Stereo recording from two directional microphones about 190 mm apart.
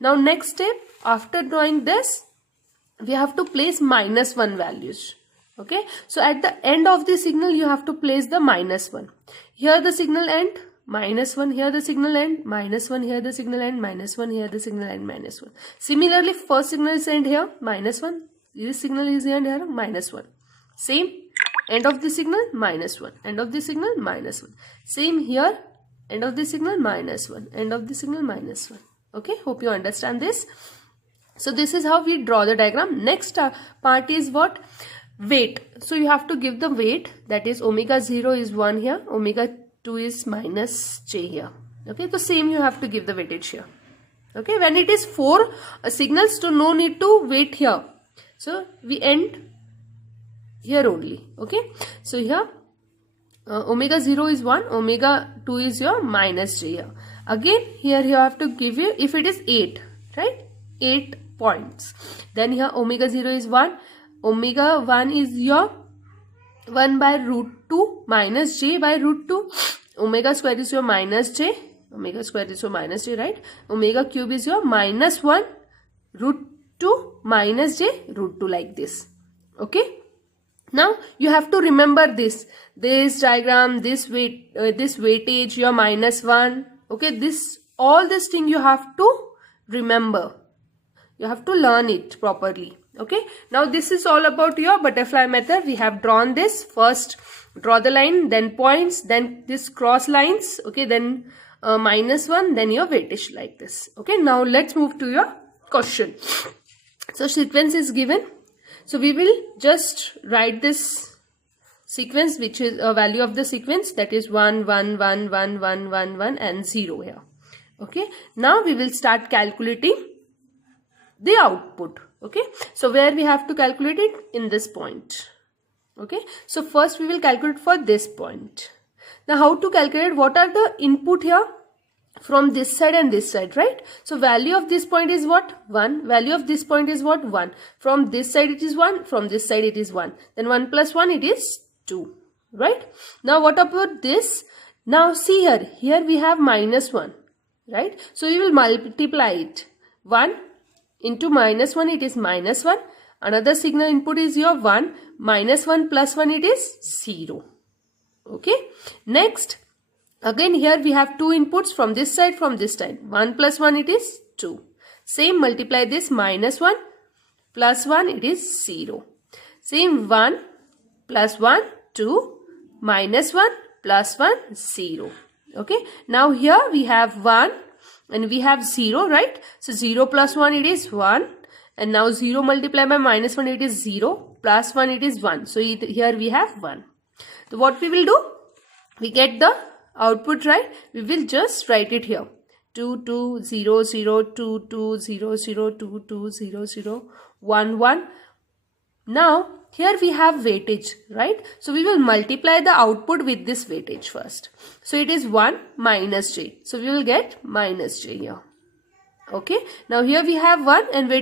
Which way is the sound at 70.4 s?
20° left (ahead or behind).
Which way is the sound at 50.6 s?
20° left (ahead or behind).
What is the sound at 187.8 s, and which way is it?
A woman's voice, 15° left (ahead or behind).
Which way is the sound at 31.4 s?
20° left (ahead or behind).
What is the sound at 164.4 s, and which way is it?
A woman's voice, 20° left (ahead or behind).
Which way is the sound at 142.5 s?
20° left (ahead or behind).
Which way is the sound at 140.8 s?
20° left (ahead or behind).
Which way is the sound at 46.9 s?
20° left (ahead or behind).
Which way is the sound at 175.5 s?
15° left (ahead or behind).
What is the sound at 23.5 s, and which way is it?
A woman's voice, 20° left (ahead or behind).